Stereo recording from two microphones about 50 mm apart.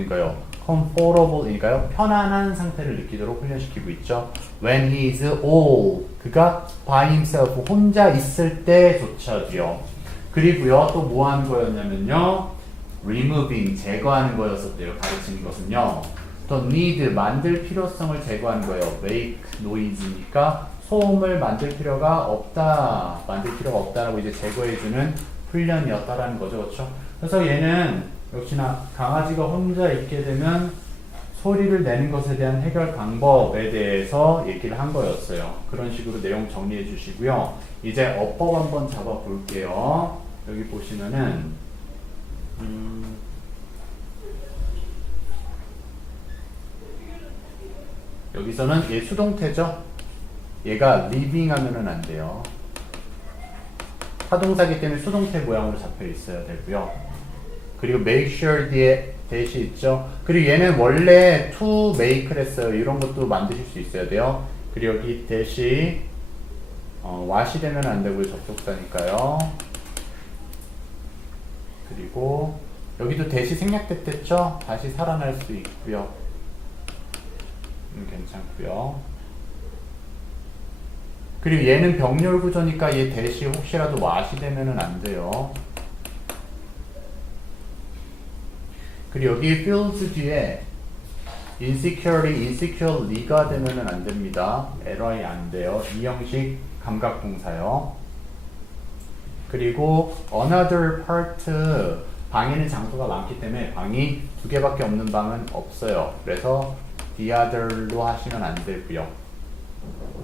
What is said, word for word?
그러니까요. comfortable이니까요. 편안한 상태를 느끼도록 훈련시키고 있죠. When he is all. 그가 by himself. 혼자 있을 때조차도요. 그리고요. 또 뭐 하는 거였냐면요. removing. 제거하는 거였었대요. 가르치는 것은요. 또 need. 만들 필요성을 제거하는 거예요. make noise니까 소음을 만들 필요가 없다. 만들 필요가 없다라고 이제 제거해주는 훈련이었다라는 거죠. 그렇죠? 그래서 얘는 역시나 강아지가 혼자 있게 되면 소리를 내는 것에 대한 해결 방법에 대해서 얘기를 한 거였어요. 그런 식으로 내용 정리해 주시고요. 이제 어법 한번 잡아 볼게요. 여기 보시면은 음 여기서는 얘 수동태죠. 얘가 living 하면은 안 돼요. 타동사기 때문에 수동태 모양으로 잡혀 있어야 되고요. 그리고 make sure 뒤에 대시 있죠. 그리고 얘는 원래 to make를 했어요. 이런 것도 만드실 수 있어야 돼요. 그리고 여기 대시 어, what이 되면 안 되고요. 접속사니까요. 그리고 여기도 대시 생략됐댔죠. 다시 살아날 수 있고요. 음, 괜찮고요. 그리고 얘는 병렬 구조니까 얘 대시 혹시라도 what이 되면은 안 돼요. 그리고 여기 fields 뒤에 insecurely, insecurely가 되면은 안 됩니다. 에러이 안 돼요. 이 형식 감각동사요. 그리고 another part, 방에는 장소가 많기 때문에 방이 두 개밖에 없는 방은 없어요. 그래서 the other로 하시면 안 되고요.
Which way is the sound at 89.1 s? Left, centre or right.
Right.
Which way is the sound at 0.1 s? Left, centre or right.
Centre.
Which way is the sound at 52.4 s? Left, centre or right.
Right.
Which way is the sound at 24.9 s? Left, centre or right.
Centre.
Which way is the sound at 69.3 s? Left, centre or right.
Right.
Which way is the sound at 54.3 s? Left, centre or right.
Right.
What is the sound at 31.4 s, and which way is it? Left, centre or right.
Speech, centre.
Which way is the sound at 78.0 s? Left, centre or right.
Centre.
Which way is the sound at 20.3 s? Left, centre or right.
Right.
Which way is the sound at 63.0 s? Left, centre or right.
Right.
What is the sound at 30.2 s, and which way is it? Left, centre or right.
Speech, right.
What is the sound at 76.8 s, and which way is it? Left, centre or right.
Finger snapping, right.